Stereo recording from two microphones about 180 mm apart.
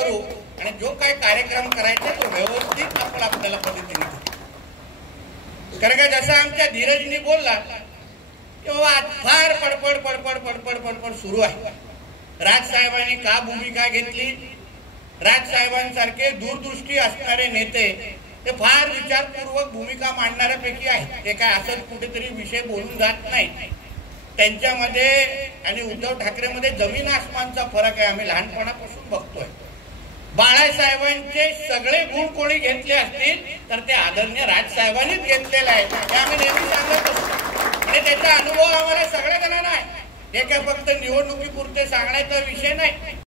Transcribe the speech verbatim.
करू आणि जो काही कार्यक्रम करायचा तो व्यवस्थित आपण आपल्याला पद्धतीने करू. कारण का जसं आमच्या धीरजनी बोलला तेव्हा आज फार पडपड पडपड पडपड पडपड सुरू आहे. राजसाहेबांनी का भूमिका घेतली, राजसाहेबांसारखे दूरदृष्टी असणारे नेते ते फार विचारपूर्वक भूमिका मांडणाऱ्यापैकी आहेत. ते काय असंच कुठेतरी विषय बोलून जात नाही. त्यांच्यामध्ये आणि उद्धव ठाकरेमध्ये जमीन आसमानचा फरक आहे. आम्ही लहानपणापासून बघतोय. बाळासाहेबांचे सगळे गुण कोणी घेतले असतील तर ते आदरणीय राजसाहेबांनीच घेतलेले आहेत हे आम्ही नेहमी सांगत असतो. आणि त्याचा अनुभव आम्हाला सगळ्या जणांना आहे. हे काय फक्त निवडणुकीपुरते सांगण्याचा विषय नाही.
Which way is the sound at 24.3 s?
70° right (ahead or behind).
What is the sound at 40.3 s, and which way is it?
A man's voice, 65° right (ahead or behind).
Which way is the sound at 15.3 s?
70° right (ahead or behind).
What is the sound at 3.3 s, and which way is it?
A man's voice, 60° right (ahead or behind).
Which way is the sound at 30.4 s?
70° right (ahead or behind).